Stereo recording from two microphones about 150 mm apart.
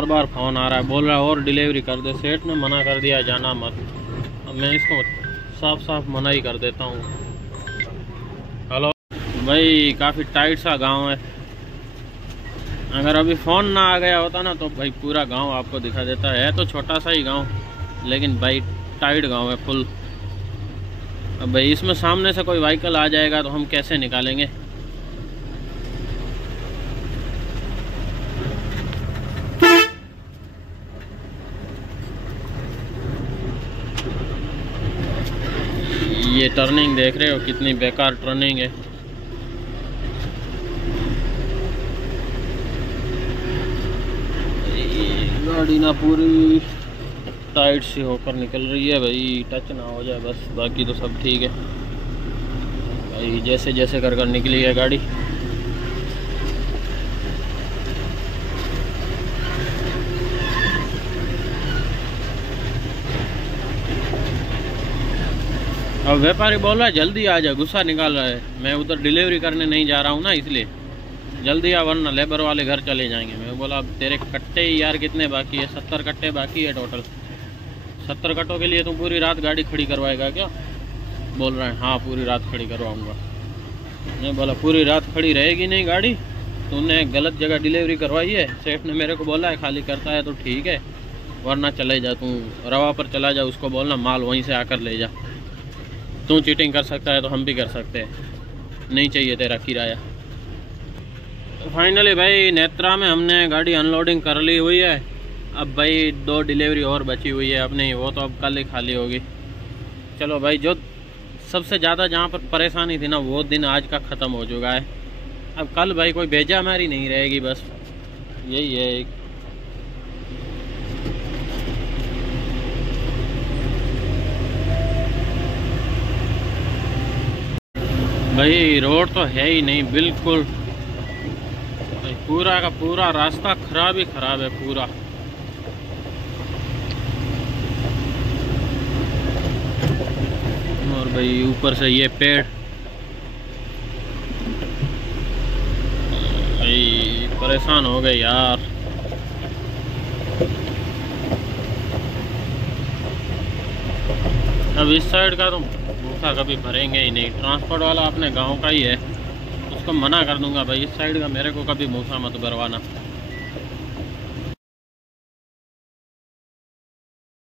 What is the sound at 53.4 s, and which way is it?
Speech, 20° right (ahead or behind).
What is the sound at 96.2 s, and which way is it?
Speech, centre (ahead or behind).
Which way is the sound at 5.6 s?
30° left (ahead or behind).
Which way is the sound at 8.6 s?
10° left (ahead or behind).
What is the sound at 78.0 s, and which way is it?
Speech, 10° left (ahead or behind).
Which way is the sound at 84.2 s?
5° right (ahead or behind).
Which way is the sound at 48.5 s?
10° right (ahead or behind).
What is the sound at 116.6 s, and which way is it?
Speech, 25° right (ahead or behind).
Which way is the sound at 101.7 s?
15° left (ahead or behind).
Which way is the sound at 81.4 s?
5° right (ahead or behind).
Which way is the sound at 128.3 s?
Centre (ahead or behind).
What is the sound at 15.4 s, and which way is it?
Speech, 15° left (ahead or behind).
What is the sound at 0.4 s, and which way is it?
Speech, 10° left (ahead or behind).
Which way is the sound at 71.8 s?
5° left (ahead or behind).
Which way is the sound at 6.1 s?
15° left (ahead or behind).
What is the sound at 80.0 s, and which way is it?
Speech, 20° right (ahead or behind).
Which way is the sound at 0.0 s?
25° left (ahead or behind).